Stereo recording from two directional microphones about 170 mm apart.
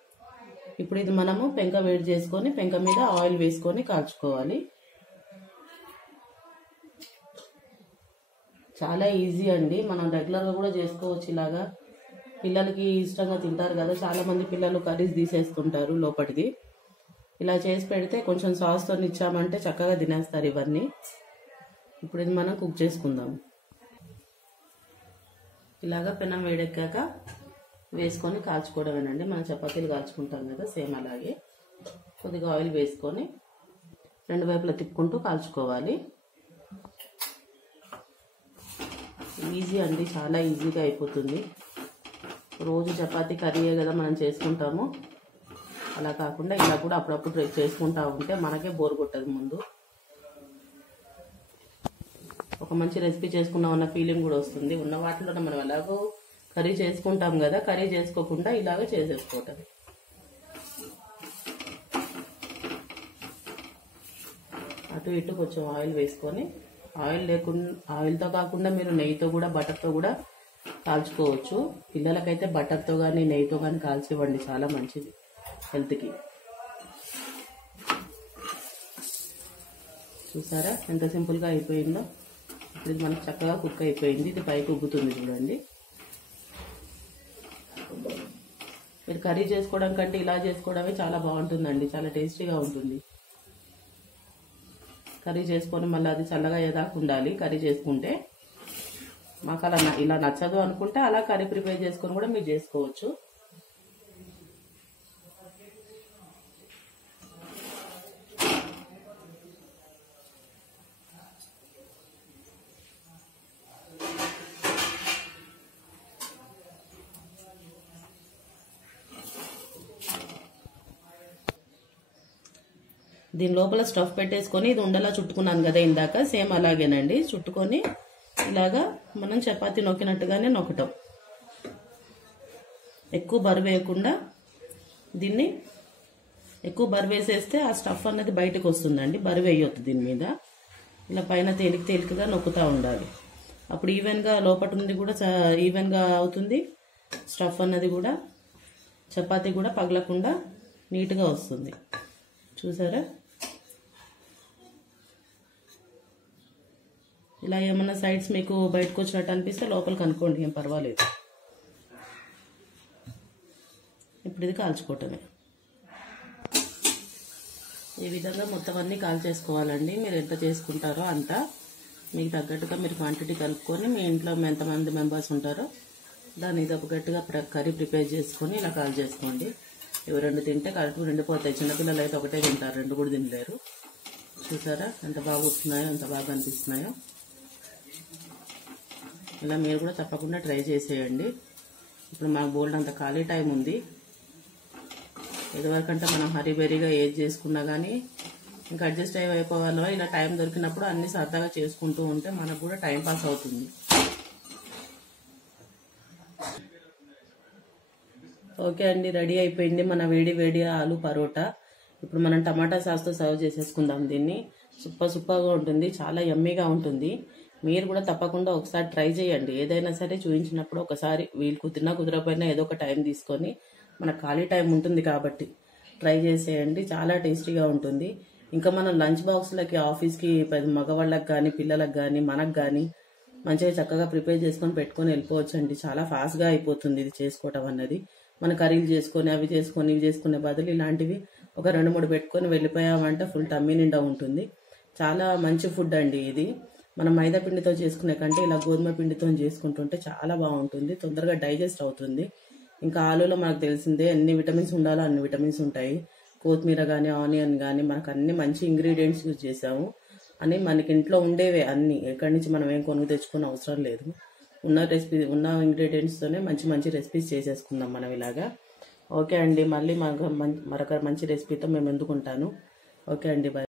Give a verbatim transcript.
ఇప్పుడు ఇది మనము పెంక వేడి చేసుకొని పెంక మీద ఆయిల్ వేసుకొని కాల్చుకోవాలి. చాలా ఈజీ అండి, మనం రెగ్యులర్గా కూడా చేసుకోవచ్చు. ఇలాగా పిల్లలకి ఇష్టంగా తింటారు కదా, చాలా మంది పిల్లలు కర్రీస్ తీసేస్తుంటారు లోపటిది. ఇలా చేసి పెడితే కొంచెం సాస్తో ఇచ్చామంటే చక్కగా తినేస్తారు ఇవన్నీ. ఇప్పుడు ఇది మనం కుక్ చేసుకుందాం. ఇలాగా పెనం వేడెక్కాక వేసుకొని కాల్చుకోవడమేనండి. మనం చపాతీలు కాల్చుకుంటాం కదా, సేమ్ అలాగే కొద్దిగా ఆయిల్ వేసుకొని రెండు వైపులా తిప్పుకుంటూ కాల్చుకోవాలి. ఈజీ అండి, చాలా ఈజీగా అయిపోతుంది. రోజు చపాతీ కర్రీయే కదా మనం చేసుకుంటాము, అలా కాకుండా ఇలా కూడా అప్పుడప్పుడు చేసుకుంటా ఉంటే మనకే బోర్ కొట్టదు. ముందు ఒక మంచి రెసిపీ చేసుకున్నాం అన్న ఫీలింగ్ కూడా వస్తుంది. ఉన్న వాటిలో మనం ఎలాగో కర్రీ చేసుకుంటాం కదా, కర్రీ చేసుకోకుండా ఇలాగ చేసేసుకోవటం. అటు ఇటు కొంచెం ఆయిల్ వేసుకొని, ఆయిల్ లేకుండా ఆయిల్తో కాకుండా మీరు నెయ్యితో కూడా బటర్తో కూడా కాల్చుకోవచ్చు. పిల్లలకైతే బటర్తో కానీ నెయ్యితో కానీ కాల్చివ్వండి, చాలా మంచిది హెల్త్కి. చూసారా ఎంత సింపుల్గా అయిపోయిందో. ఇది మనకు చక్కగా కుక్ అయిపోయింది. ఇది పైకి ఉబ్బుతుంది చూడండి. మీరు కర్రీ చేసుకోవడం కంటే ఇలా చేసుకోవడమే చాలా బాగుంటుందండి, చాలా టేస్టీగా ఉంటుంది. కర్రీ చేసుకొని మళ్ళీ అది చల్లగా ఏదాకా ఉండాలి. కర్రీ చేసుకుంటే మాకు అలా ఇలా నచ్చదు అనుకుంటే అలా కర్రీ ప్రిపేర్ చేసుకొని కూడా మీరు చేసుకోవచ్చు. దీని లోపల స్టఫ్ పెట్టేసుకొని ఇది ఉండలా చుట్టుకున్నాను కదా ఇందాక, సేమ్ అలాగేనండి. చుట్టుకొని ఇలాగా మనం చపాతీ నొక్కినట్టుగానే నొక్కటం. ఎక్కువ బరువు వేయకుండా, దీన్ని ఎక్కువ బరువు వేసేస్తే ఆ స్టఫ్ అన్నది బయటకు వస్తుందండి. బరువు వేయొద్దు దీని మీద. ఇలా పైన తేలిక తేలికగా నొక్కుతూ ఉండాలి. అప్పుడు ఈవెన్గా లోపల ఉంది కూడా ఈవెన్గా అవుతుంది. స్టఫ్ అన్నది కూడా చపాతీ కూడా పగలకుండా నీట్గా వస్తుంది. చూసారా, ఇలా ఏమన్నా సైడ్స్ మీకు బయటకు వచ్చినట్టు అనిపిస్తే లోపలికి అనుకోండి, ఏం పర్వాలేదు. ఇప్పుడు ఇది కాల్చుకోవటమే. ఈ విధంగా మొత్తం అన్నీ కాల్చేసుకోవాలండి. మీరు ఎంత చేసుకుంటారో అంత మీకు తగ్గట్టుగా మీరు క్వాంటిటీ కలుపుకొని మీ ఇంట్లో ఎంతమంది మెంబర్స్ ఉంటారో దాన్ని తగ్గట్టుగా కర్రీ ప్రిపేర్ చేసుకొని ఇలా కాల్ చేసుకోండి. ఇవి రెండు తింటే కడుపు నిండిపోతాయి. చిన్నపిల్లలు అయితే ఒకటే తింటారు, రెండు కూడా తినలేరు. చూసారా ఎంత బాగా వస్తున్నాయో, ఎంత బాగా అనిపిస్తున్నాయో. ఇలా మీరు కూడా తప్పకుండా ట్రై చేసేయండి. ఇప్పుడు మాకు బోల్డ్ అంత ఖాళీ టైం ఉంది. ఇదివరకంటే మనం హరీబెరీగా ఏది చేసుకున్నా కానీ ఇంకా అడ్జస్ట్ అయిపోవాలో, ఇలా టైం దొరికినప్పుడు అన్ని సరదాగా చేసుకుంటూ ఉంటే మనకు కూడా టైం పాస్ అవుతుంది. ఓకే అండి, రెడీ అయిపోయింది మన వేడి వేడి ఆలు పరోటా. ఇప్పుడు మనం టమాటా సాస్తో సర్వ్ చేసేసుకుందాం. దీన్ని సూపర్ సూపర్గా ఉంటుంది, చాలా యమ్మీగా ఉంటుంది. మీరు కూడా తప్పకుండా ఒకసారి ట్రై చేయండి. ఏదైనా సరే చూపించినప్పుడు ఒకసారి వీలు కుదిరినా కుదరకపోయినా ఏదో ఒక టైం తీసుకొని, మన ఖాళీ టైం ఉంటుంది కాబట్టి ట్రై చేసేయండి. చాలా టేస్టీగా ఉంటుంది. ఇంకా మనం లంచ్ బాక్స్లకి ఆఫీస్కి మగవాళ్ళకి కానీ పిల్లలకు కానీ మనకు కానీ మంచిగా చక్కగా ప్రిపేర్ చేసుకొని పెట్టుకొని వెళ్ళిపోవచ్చు అండి. చాలా ఫాస్ట్గా అయిపోతుంది ఇది చేసుకోవటం అన్నది. మన కర్రీలు చేసుకొని అవి చేసుకొని ఇవి చేసుకునే బదులు ఇలాంటివి ఒక రెండు మూడు పెట్టుకొని వెళ్ళిపోయామంటే ఫుల్ టమ్మీ నిండా ఉంటుంది. చాలా మంచి ఫుడ్ అండి ఇది. మనం మైదా పిండితో చేసుకునే కంటే ఇలా గోధుమ పిండితో చేసుకుంటుంటే చాలా బాగుంటుంది, తొందరగా డైజెస్ట్ అవుతుంది. ఇంకా ఆలులో మనకు తెలిసిందే ఎన్ని విటమిన్స్ ఉండాలో అన్ని విటమిన్స్ ఉంటాయి. కొత్తిమీర కానీ ఆనియన్ కానీ మనకు అన్ని మంచి ఇంగ్రీడియంట్స్ యూజ్ చేసాము అని మనకి ఇంట్లో ఉండేవే అన్ని, ఎక్కడి నుంచి మనం ఏం కొనుక్కు తెచ్చుకునే అవసరం లేదు. ఉన్న రెసిపీ ఉన్న ఇంగ్రీడియంట్స్తోనే మంచి మంచి రెసిపీస్ చేసేసుకుందాం మనం ఇలాగా. ఓకే అండి, మళ్ళీ మరొక మంచి రెసిపీతో మేము ఎందుకుంటాను. ఓకే అండి, బాయ్.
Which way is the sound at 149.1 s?
45° left (ahead or behind).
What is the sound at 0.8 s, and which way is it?
A woman's voice, 45° left (ahead or behind).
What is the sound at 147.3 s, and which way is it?
Speech, 45° left (ahead or behind).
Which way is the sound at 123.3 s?
50° left (ahead or behind).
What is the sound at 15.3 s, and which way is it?
A woman's voice, 45° left (ahead or behind).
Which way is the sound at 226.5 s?
65° left (ahead or behind).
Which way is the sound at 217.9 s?
35° left (ahead or behind).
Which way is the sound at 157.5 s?
55° left (ahead or behind).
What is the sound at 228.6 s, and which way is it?
Speech, 65° left (ahead or behind).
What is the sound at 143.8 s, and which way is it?
Speech, 50° left (ahead or behind).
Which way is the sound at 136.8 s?
50° left (ahead or behind).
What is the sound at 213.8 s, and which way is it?
Speech, 40° left (ahead or behind).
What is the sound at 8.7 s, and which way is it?
Speech, 50° left (ahead or behind).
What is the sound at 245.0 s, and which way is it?
Speech, 60° left (ahead or behind).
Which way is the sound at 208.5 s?
60° left (ahead or behind).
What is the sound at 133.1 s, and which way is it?
Speech, 50° left (ahead or behind).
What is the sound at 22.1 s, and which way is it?
A woman's voice, 50° left (ahead or behind).